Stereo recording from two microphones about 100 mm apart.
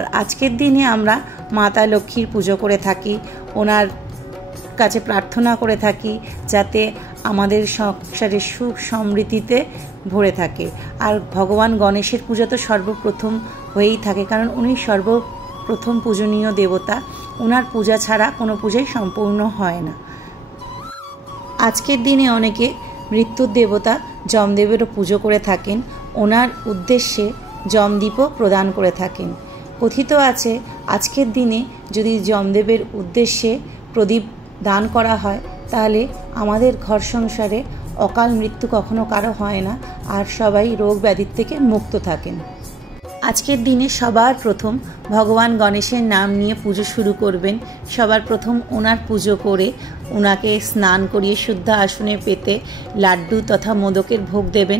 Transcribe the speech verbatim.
আজকের দিনে আমরা মাতা লক্ষ্মীর পুজো করে থাকি, ওনার কাছে প্রার্থনা করে থাকি যাতে আমাদের সংসারে সুখ সমৃদ্ধিতে ভরে থাকে। আর ভগবান গণেশের পুজো তো সর্বপ্রথম হয়েই থাকে, কারণ উনি সর্বপ্রথম পূজনীয় দেবতা, ওনার পূজা ছাড়া কোনো পূজাই সম্পূর্ণ হয় না। আজকের দিনে অনেকে মৃত্যুর দেবতা যমদেবেরও পুজো করে থাকেন, ওনার উদ্দেশ্যে যমদীপও প্রদান করে থাকেন। কথিত আছে আজকের দিনে যদি যমদেবের উদ্দেশ্যে প্রদীপ দান করা হয় তাহলে আমাদের ঘর সংসারে অকাল মৃত্যু কখনো কারো হয় না, আর সবাই রোগ ব্যাধির থেকে মুক্ত থাকেন। আজকের দিনে সবার প্রথম ভগবান গণেশের নাম নিয়ে পুজো শুরু করবেন। সবার প্রথম ওনার পুজো করে ওনাকে স্নান করিয়ে শুদ্ধ আসনে পেতে লাড্ডু তথা মোদকের ভোগ দেবেন।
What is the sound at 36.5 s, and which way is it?
A woman's voice, 30° right (ahead or behind).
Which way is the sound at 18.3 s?
25° right (ahead or behind).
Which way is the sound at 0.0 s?
25° right (ahead or behind).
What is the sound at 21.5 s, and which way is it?
A woman's voice, 40° right (ahead or behind).